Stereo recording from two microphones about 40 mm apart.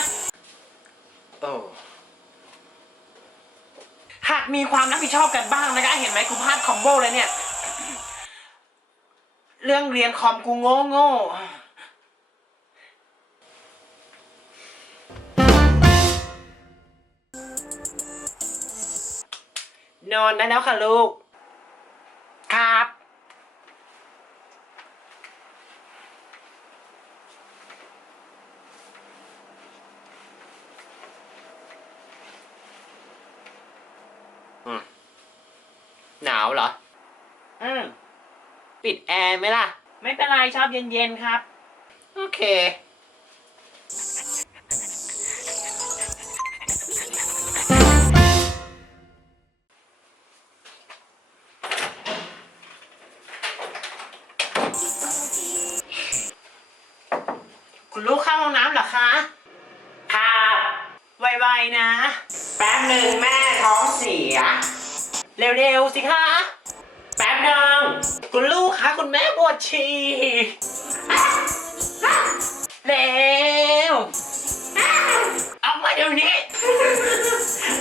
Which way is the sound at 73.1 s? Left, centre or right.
Centre.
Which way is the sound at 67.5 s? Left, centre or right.
Centre.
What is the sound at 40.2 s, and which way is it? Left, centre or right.
A woman's voice, left.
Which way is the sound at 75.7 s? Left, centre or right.
Centre.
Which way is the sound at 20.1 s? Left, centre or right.
Centre.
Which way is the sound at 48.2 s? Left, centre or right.
Centre.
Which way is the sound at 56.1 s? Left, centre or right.
Centre.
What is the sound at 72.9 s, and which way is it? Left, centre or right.
Female singing, centre.